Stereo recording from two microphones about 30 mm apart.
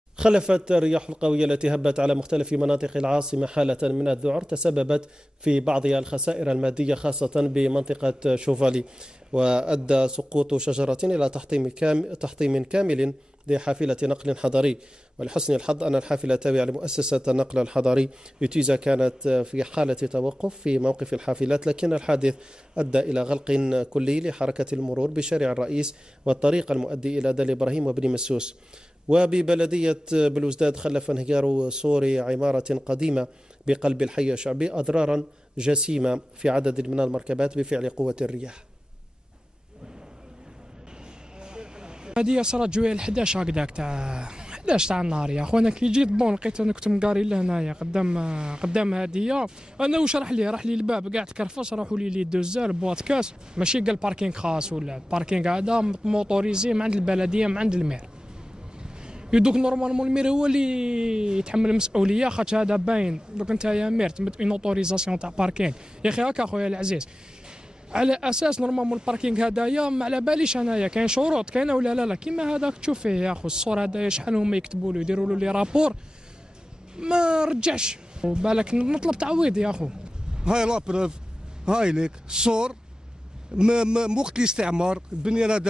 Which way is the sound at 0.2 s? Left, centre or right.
Right.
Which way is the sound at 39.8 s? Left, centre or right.
Right.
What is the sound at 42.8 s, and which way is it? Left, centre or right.
Speech, right.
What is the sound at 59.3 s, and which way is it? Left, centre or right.
Speech, right.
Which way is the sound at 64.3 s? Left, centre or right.
Right.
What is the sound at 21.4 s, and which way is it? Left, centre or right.
A man's voice, right.